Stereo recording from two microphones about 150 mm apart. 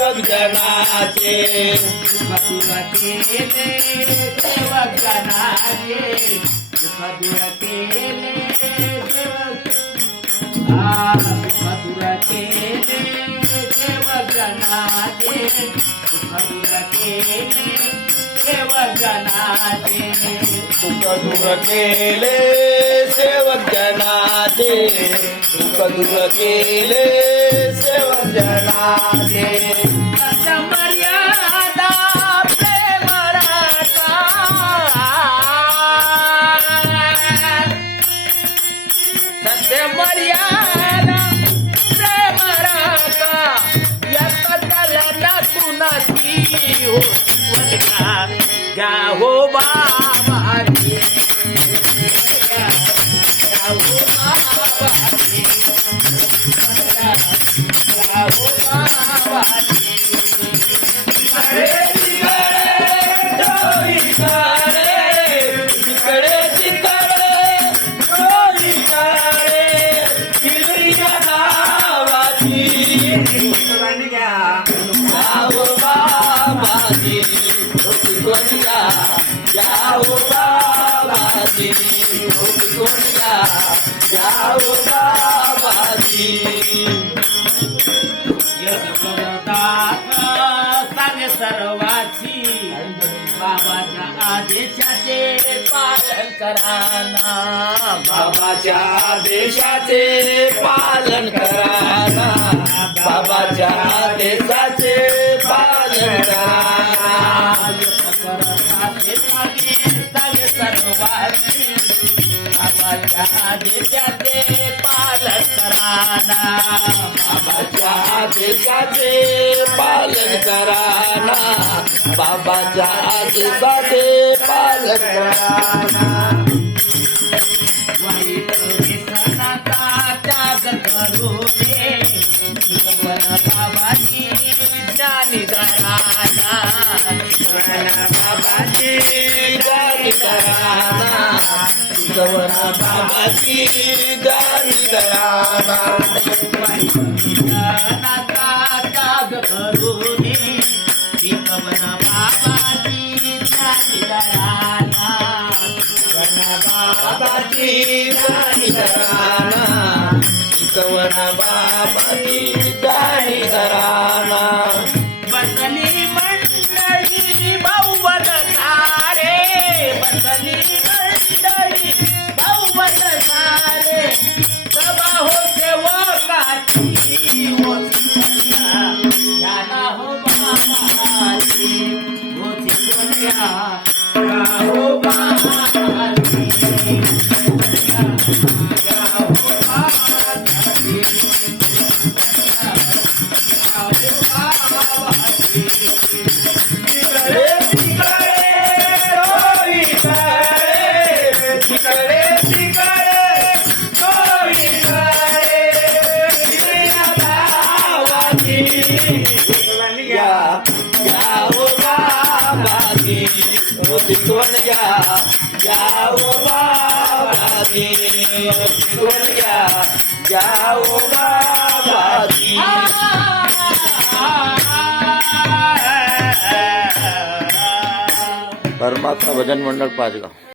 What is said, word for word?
जनाचे अकेले सेवक जनाचे अकेले सेवक मधुर अकेले सेवक जनाचे मधुर अकेले सेवक जनाचे मधुर अकेले सेवक जनाचे मधुर अकेले सेवक जनाचे मर्यादा प्रेम रखा सत्य मर्यादा प्रेम रखा यत चलना कुणाची होती क्या हो बाबा क्या हो बाबा क्या हो बाबा जाओ बाबा जी जाओ बाबा जी सांगे सर्वाची बाबाच्या आदेशाचे पालन कराना बाबाच्या आदेशाचे पालन कराना बाबाच्या आदेशाचे पालन कराना सांगे सर्वाची बाबाच्या आदेशाचे पालन कराना बाबाच्या आदेशाचे पालन कराना बाबाच्या आदेशाचे पालन कराना वाईट व्यसनाचा त्याग करू नये बाबाजी ज्ञानी घराना बाबाजी ज्ञानी घराना बाबाजी ज्ञानी घराना त्याग करू नये शिकवना बाबाजी ज्ञानी घराना बाबाजी ज्ञानी घराना शिकवना बाबाजी ज्ञानी घराना बसली मंडळी भाऊ बदनारे बसली मंडळी भाऊ बदनारे सभा हो सेवकाची ज्ञाना हो बाबाजी होती दुनिया हो बाबाजी जाओ बाबाजी जाओ बाबाजी परमात्मा भजन मंडळ पाचगाव।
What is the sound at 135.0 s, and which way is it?
Music, 20° right (ahead or behind).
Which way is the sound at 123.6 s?
35° left (ahead or behind).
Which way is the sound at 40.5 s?
10° right (ahead or behind).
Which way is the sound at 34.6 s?
15° right (ahead or behind).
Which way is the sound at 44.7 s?
30° right (ahead or behind).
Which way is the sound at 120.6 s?
35° left (ahead or behind).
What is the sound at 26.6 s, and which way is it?
Music, 35° left (ahead or behind).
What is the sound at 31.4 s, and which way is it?
Music, 10° right (ahead or behind).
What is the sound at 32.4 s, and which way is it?
Music, 25° right (ahead or behind).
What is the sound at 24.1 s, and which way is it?
Music, 35° left (ahead or behind).